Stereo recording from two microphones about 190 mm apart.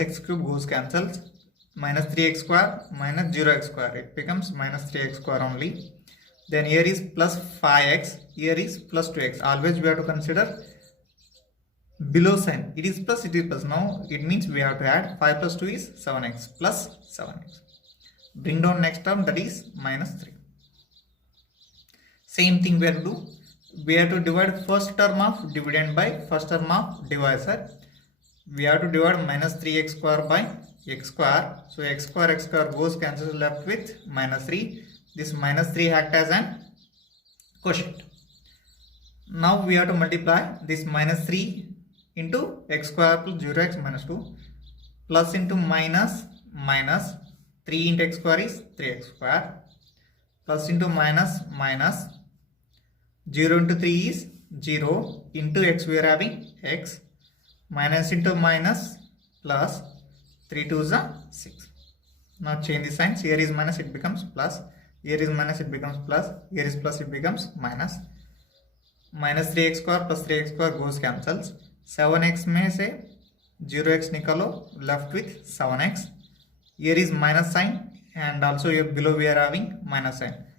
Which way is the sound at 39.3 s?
65° left (ahead or behind).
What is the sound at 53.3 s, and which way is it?
Speech, 65° left (ahead or behind).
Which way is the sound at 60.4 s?
60° left (ahead or behind).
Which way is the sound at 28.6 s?
60° left (ahead or behind).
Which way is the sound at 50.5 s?
65° left (ahead or behind).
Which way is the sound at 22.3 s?
60° left (ahead or behind).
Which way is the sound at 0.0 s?
65° left (ahead or behind).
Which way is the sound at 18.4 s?
60° left (ahead or behind).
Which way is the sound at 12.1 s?
65° left (ahead or behind).